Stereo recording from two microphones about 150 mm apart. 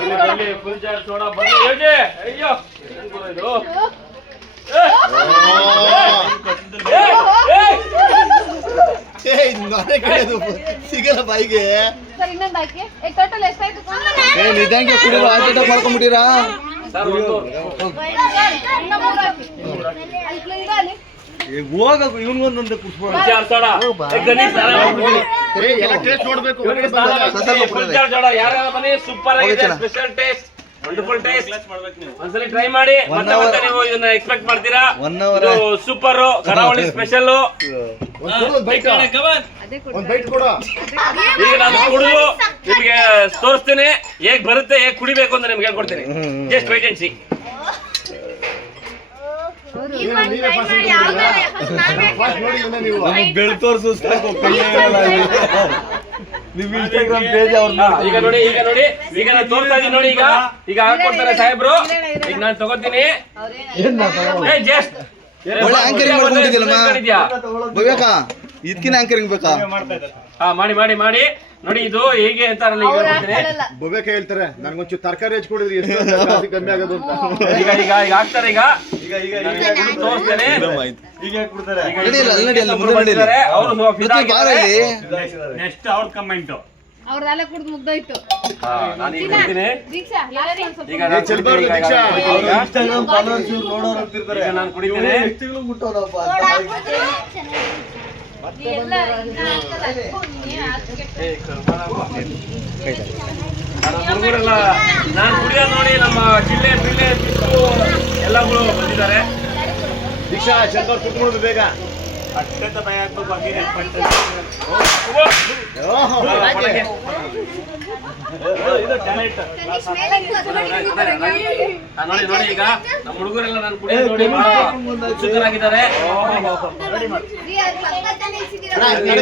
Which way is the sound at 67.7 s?
90° left.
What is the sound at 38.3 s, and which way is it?
Speech, 35° left (ahead or behind).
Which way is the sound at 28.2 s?
20° left (ahead or behind).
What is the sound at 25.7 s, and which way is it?
Speech, 55° left (ahead or behind).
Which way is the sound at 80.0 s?
30° left (ahead or behind).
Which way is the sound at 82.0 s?
65° left (ahead or behind).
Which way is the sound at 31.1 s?
20° right (ahead or behind).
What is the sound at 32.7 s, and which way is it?
A man's voice, 5° right (ahead or behind).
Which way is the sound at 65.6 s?
60° left (ahead or behind).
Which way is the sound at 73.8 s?
90° left.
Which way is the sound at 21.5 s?
90° left.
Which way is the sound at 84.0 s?
75° left (ahead or behind).